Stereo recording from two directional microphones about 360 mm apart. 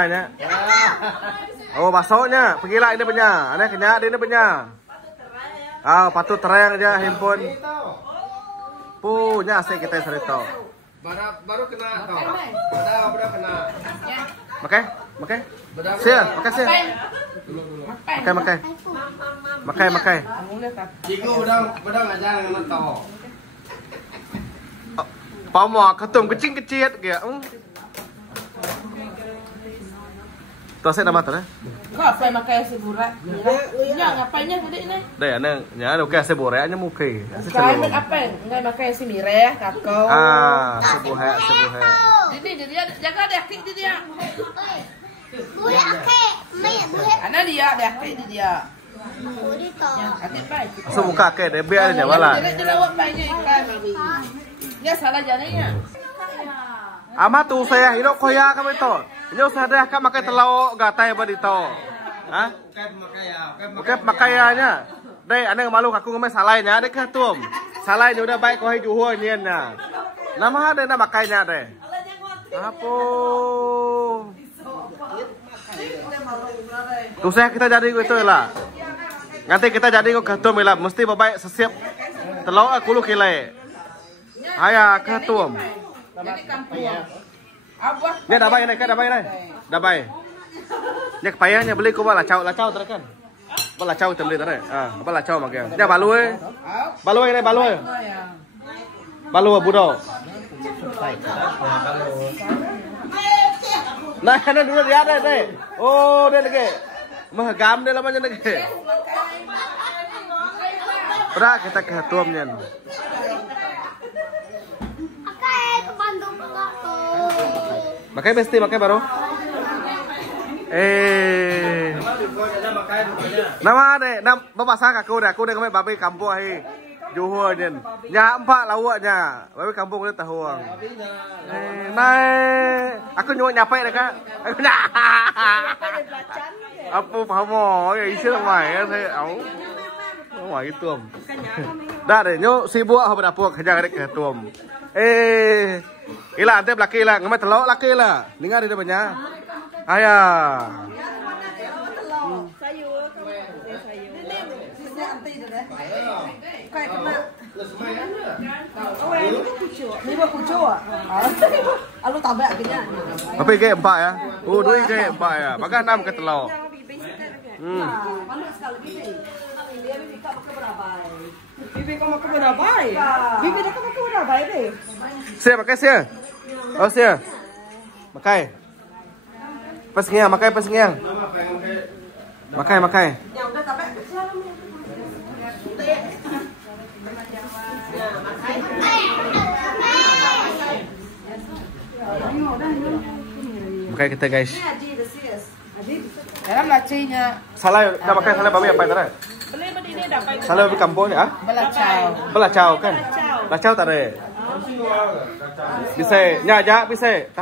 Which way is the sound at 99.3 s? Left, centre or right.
Centre.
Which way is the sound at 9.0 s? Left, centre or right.
Centre.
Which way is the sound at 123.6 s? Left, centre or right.
Centre.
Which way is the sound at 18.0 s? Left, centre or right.
Centre.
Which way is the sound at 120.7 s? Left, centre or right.
Centre.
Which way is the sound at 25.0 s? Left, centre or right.
Centre.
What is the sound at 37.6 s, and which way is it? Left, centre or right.
Speech, centre.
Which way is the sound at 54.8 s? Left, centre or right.
Centre.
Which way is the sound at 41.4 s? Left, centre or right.
Left.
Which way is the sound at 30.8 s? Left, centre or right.
Centre.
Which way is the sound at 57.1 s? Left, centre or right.
Centre.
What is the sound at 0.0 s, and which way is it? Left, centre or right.
Speech, centre.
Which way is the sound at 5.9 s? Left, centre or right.
Centre.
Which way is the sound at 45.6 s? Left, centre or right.
Left.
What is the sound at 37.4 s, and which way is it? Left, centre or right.
Speech, centre.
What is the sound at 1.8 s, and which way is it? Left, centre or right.
A man's voice, centre.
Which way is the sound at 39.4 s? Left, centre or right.
Centre.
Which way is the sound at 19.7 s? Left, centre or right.
Centre.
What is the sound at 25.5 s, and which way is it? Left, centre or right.
A man's voice, centre.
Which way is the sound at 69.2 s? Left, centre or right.
Centre.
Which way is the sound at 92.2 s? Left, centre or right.
Centre.